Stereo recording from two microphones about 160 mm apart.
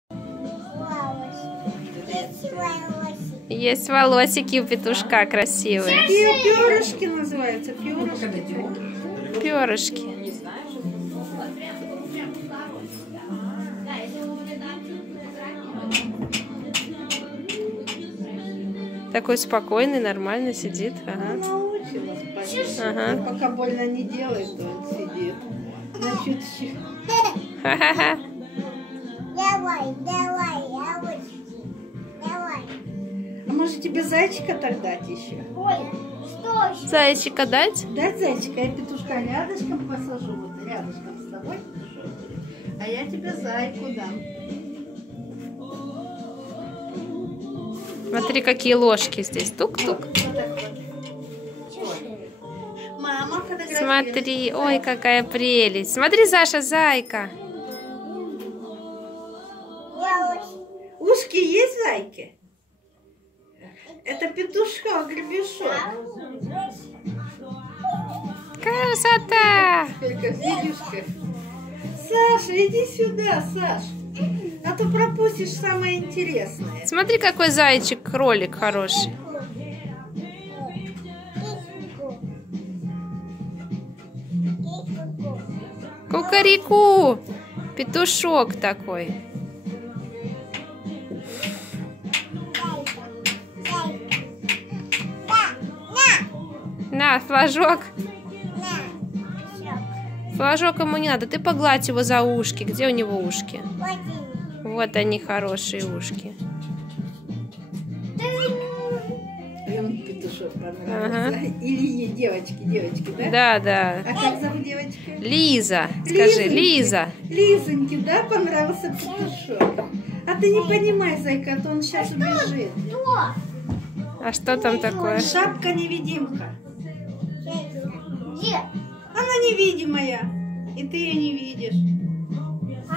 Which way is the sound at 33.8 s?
80° right.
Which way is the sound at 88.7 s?
Centre (ahead or behind).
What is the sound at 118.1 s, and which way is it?
A woman's voice, 90° right.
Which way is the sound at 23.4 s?
75° right (ahead or behind).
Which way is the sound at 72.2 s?
80° right.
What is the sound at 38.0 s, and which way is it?
A woman's voice, 75° right (ahead or behind).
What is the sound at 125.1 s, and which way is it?
A woman's voice, 45° right (ahead or behind).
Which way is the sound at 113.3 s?
Centre (ahead or behind).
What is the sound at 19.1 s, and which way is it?
A woman's voice, centre (ahead or behind).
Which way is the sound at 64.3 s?
75° right (ahead or behind).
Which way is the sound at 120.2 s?
85° right.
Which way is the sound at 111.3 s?
75° right (ahead or behind).